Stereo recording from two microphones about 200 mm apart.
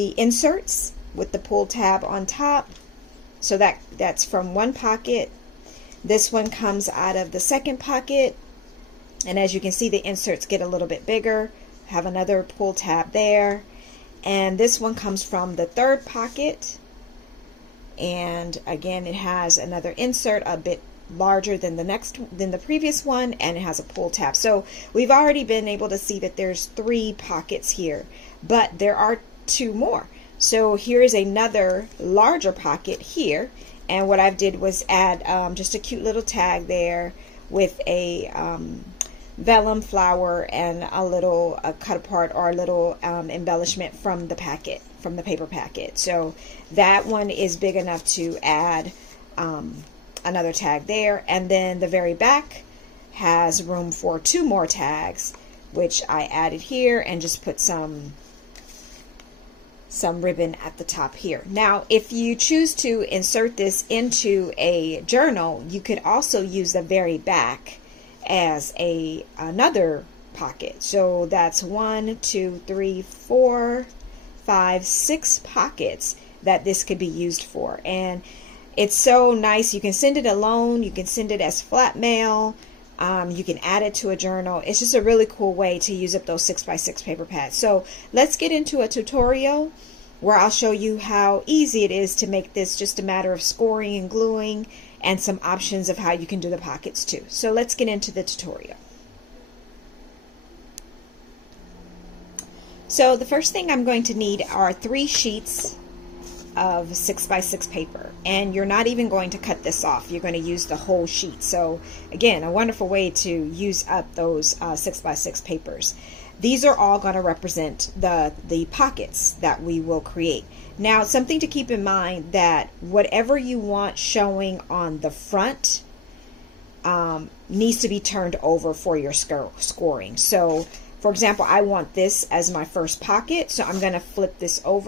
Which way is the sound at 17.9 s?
40° left (ahead or behind).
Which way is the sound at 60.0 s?
40° left (ahead or behind).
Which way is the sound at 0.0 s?
45° left (ahead or behind).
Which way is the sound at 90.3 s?
50° left (ahead or behind).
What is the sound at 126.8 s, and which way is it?
A woman's voice, 45° left (ahead or behind).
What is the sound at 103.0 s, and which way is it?
A woman's voice, 40° left (ahead or behind).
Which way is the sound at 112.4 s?
40° left (ahead or behind).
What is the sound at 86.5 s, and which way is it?
Speech, 35° left (ahead or behind).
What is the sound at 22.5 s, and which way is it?
Speech, 45° left (ahead or behind).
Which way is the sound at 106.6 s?
40° left (ahead or behind).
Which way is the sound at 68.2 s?
45° left (ahead or behind).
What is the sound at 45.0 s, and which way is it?
A woman's voice, 40° left (ahead or behind).